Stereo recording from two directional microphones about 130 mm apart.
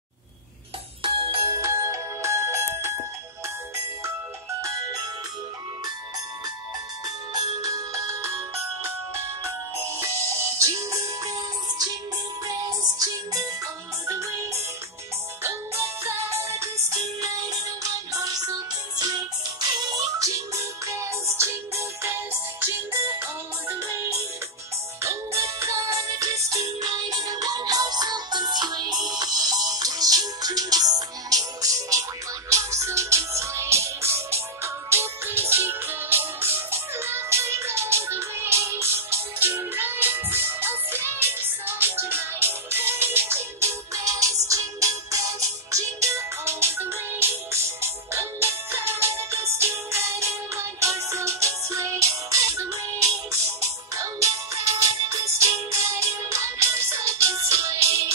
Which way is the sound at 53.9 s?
25° right (ahead or behind).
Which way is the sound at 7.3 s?
30° right (ahead or behind).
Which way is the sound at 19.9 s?
25° right (ahead or behind).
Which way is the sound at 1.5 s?
20° right (ahead or behind).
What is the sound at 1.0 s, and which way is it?
Music, 45° right (ahead or behind).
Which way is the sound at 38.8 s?
20° right (ahead or behind).